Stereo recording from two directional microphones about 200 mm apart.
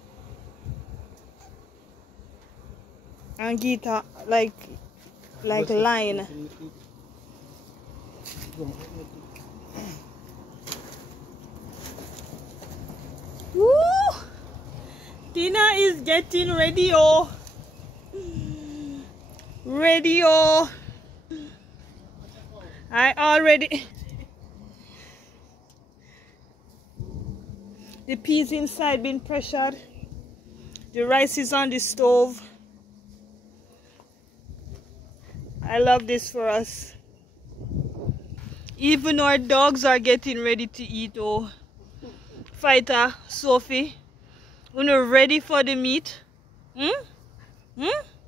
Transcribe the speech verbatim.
And guitar, like, like line. Woo! Tina is getting ready, oh. Ready, oh. I already. The peas inside been pressured. The rice is on the stove. I love this for us. Even our dogs are getting ready to eat. Oh, Fighter, Sophie, you know, ready for the meat? Hmm? Hmm?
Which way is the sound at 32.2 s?
10° left (ahead or behind).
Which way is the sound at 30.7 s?
10° left (ahead or behind).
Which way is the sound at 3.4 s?
Centre (ahead or behind).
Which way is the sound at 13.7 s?
Centre (ahead or behind).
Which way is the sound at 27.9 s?
20° left (ahead or behind).